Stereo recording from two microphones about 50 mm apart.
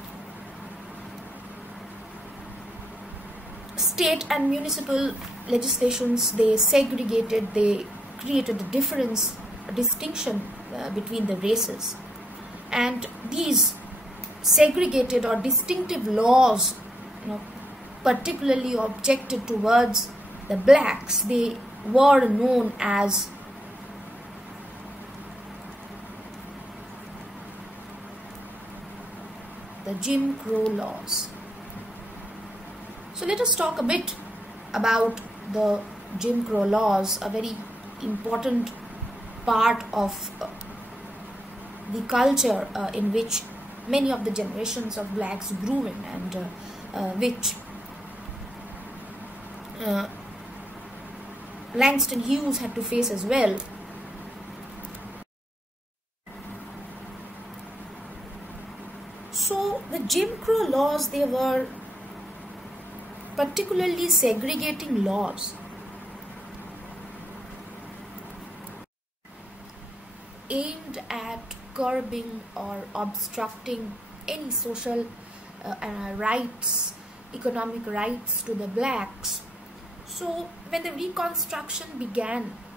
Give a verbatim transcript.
state and municipal legislations, they segregated, they created a difference, a distinction uh, between the races. And these segregated or distinctive laws, you know, particularly objected towards the blacks. They were known as the Jim Crow laws. So let us talk a bit about the Jim Crow laws, a very important part of uh, the culture uh, in which many of the generations of blacks grew in, and uh, uh, which uh, Langston Hughes had to face as well. So the Jim Crow laws, they were particularly segregating laws. Aimed at curbing or obstructing any social uh, uh, rights, economic rights to the blacks. So when the Reconstruction began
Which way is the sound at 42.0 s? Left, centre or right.
Centre.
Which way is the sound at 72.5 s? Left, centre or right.
Centre.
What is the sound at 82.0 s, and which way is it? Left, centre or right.
A woman's voice, right.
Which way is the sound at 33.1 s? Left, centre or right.
Centre.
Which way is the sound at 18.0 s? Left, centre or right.
Centre.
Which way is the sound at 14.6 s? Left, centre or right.
Centre.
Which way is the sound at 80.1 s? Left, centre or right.
Centre.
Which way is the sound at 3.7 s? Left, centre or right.
Centre.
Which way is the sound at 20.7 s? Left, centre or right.
Centre.